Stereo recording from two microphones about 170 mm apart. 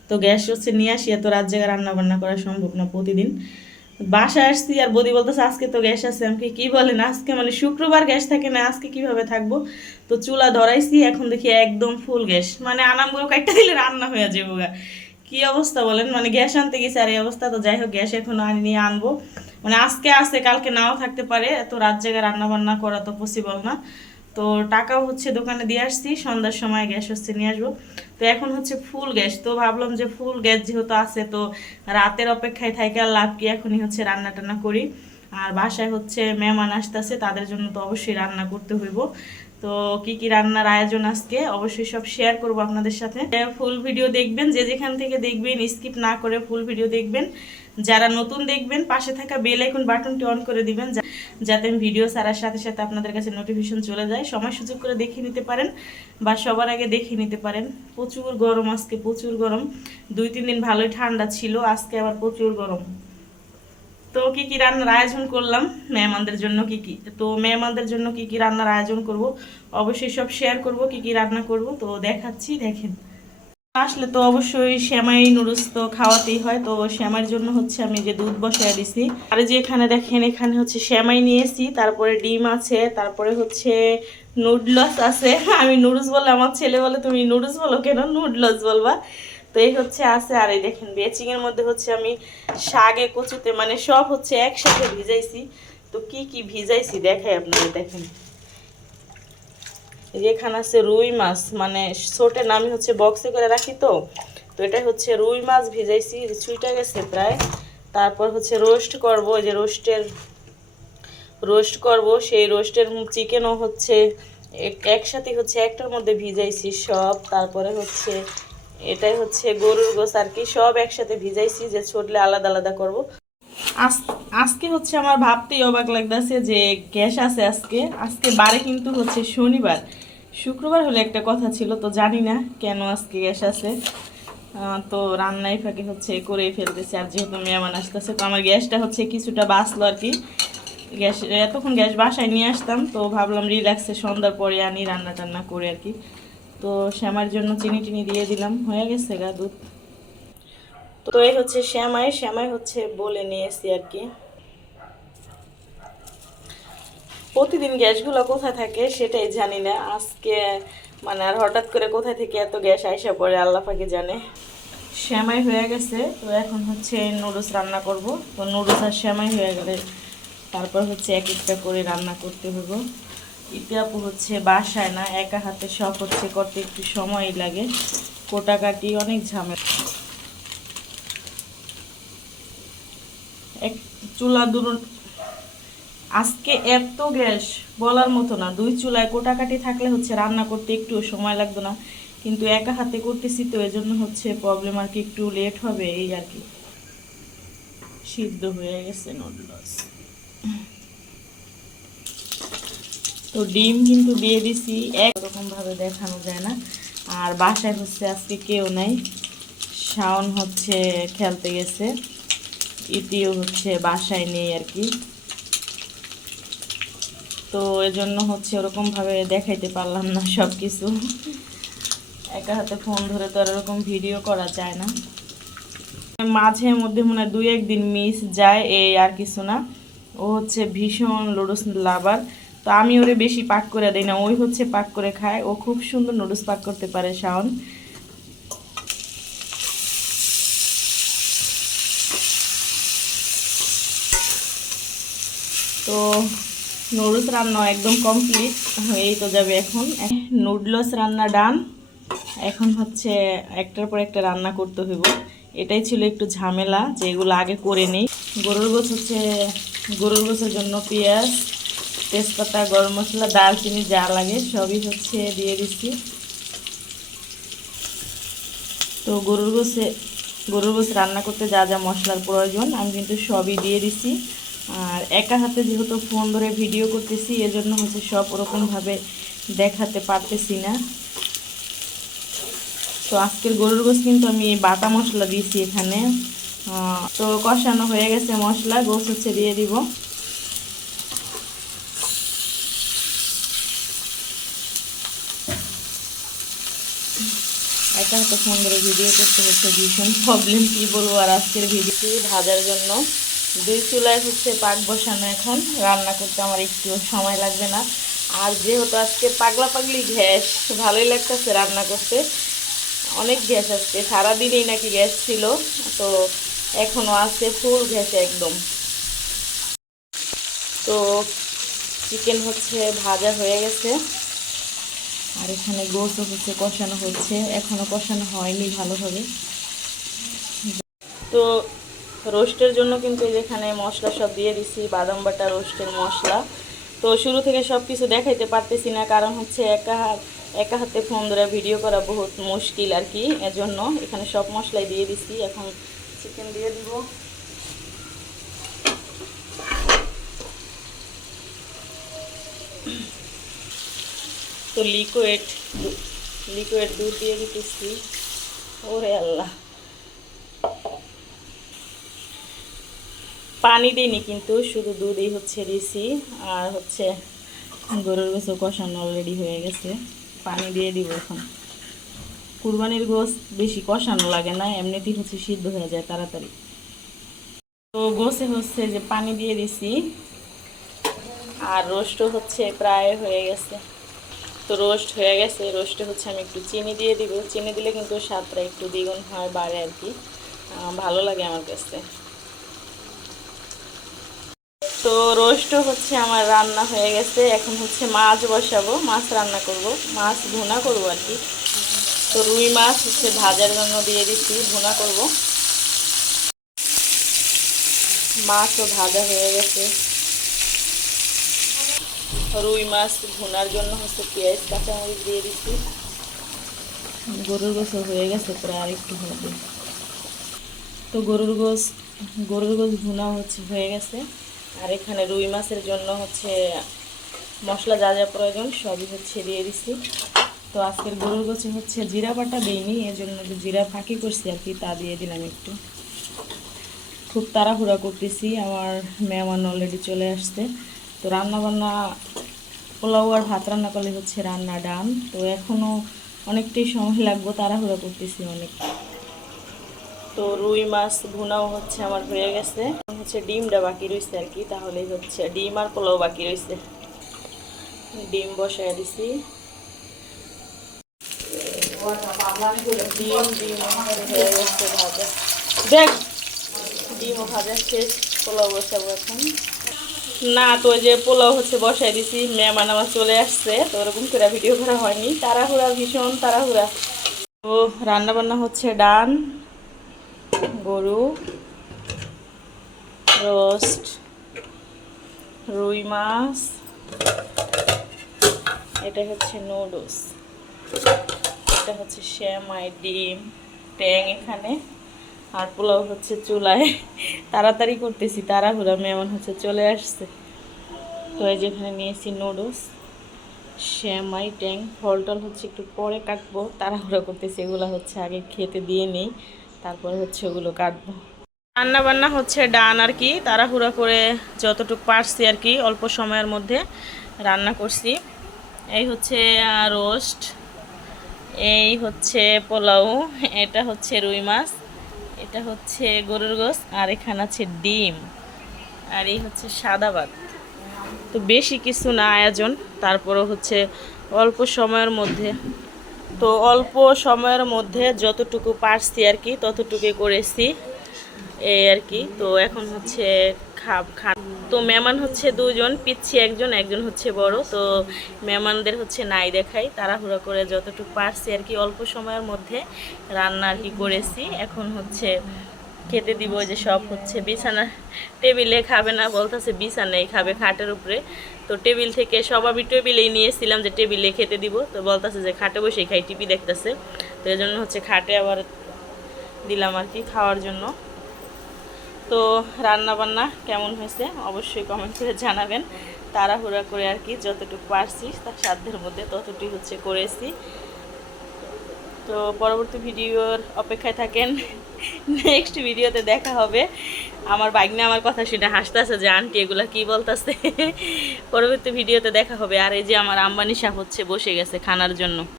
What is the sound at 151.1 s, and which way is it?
A woman's voice, 5° right (ahead or behind).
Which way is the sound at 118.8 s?
10° right (ahead or behind).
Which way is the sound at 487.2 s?
10° right (ahead or behind).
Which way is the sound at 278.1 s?
Centre (ahead or behind).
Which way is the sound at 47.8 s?
Centre (ahead or behind).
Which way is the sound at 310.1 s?
5° right (ahead or behind).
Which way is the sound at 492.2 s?
Centre (ahead or behind).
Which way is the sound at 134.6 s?
10° right (ahead or behind).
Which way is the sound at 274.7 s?
5° left (ahead or behind).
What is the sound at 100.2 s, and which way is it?
A woman's voice, 10° right (ahead or behind).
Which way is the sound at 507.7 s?
15° left (ahead or behind).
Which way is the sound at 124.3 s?
10° right (ahead or behind).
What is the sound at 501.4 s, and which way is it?
Speech, 10° right (ahead or behind).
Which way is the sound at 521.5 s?
Centre (ahead or behind).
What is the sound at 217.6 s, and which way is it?
Speech, centre (ahead or behind).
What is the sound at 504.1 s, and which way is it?
Speech, 15° right (ahead or behind).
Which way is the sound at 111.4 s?
10° right (ahead or behind).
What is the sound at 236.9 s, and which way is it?
Speech, 10° right (ahead or behind).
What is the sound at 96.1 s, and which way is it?
A woman's voice, centre (ahead or behind).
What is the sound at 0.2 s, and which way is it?
Speech, centre (ahead or behind).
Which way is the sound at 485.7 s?
10° right (ahead or behind).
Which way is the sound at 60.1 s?
Centre (ahead or behind).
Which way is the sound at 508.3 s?
15° right (ahead or behind).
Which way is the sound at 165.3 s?
15° right (ahead or behind).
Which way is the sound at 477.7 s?
15° right (ahead or behind).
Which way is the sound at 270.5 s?
5° left (ahead or behind).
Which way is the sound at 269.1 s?
10° left (ahead or behind).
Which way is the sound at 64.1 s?
5° right (ahead or behind).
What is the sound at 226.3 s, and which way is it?
Speech, 5° right (ahead or behind).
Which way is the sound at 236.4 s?
5° left (ahead or behind).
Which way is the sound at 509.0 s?
5° right (ahead or behind).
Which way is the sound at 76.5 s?
10° right (ahead or behind).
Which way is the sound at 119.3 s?
5° right (ahead or behind).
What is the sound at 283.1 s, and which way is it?
Sizzle, 5° left (ahead or behind).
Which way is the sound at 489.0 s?
10° right (ahead or behind).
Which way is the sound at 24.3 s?
Centre (ahead or behind).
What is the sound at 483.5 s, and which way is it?
Speech, 15° right (ahead or behind).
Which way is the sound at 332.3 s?
5° right (ahead or behind).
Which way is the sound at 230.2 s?
Centre (ahead or behind).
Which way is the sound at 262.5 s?
Centre (ahead or behind).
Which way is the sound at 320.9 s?
10° left (ahead or behind).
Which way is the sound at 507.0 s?
10° right (ahead or behind).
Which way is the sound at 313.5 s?
Centre (ahead or behind).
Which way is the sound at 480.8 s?
15° right (ahead or behind).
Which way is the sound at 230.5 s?
10° right (ahead or behind).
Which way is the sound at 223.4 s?
10° right (ahead or behind).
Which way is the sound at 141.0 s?
10° right (ahead or behind).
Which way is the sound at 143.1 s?
5° right (ahead or behind).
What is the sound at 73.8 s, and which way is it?
A woman's voice, 10° right (ahead or behind).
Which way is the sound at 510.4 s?
10° right (ahead or behind).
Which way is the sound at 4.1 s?
Centre (ahead or behind).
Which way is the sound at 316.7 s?
5° left (ahead or behind).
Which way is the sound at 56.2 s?
Centre (ahead or behind).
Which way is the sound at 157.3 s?
Centre (ahead or behind).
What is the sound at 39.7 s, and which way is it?
Speech, 5° right (ahead or behind).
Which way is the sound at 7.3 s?
Centre (ahead or behind).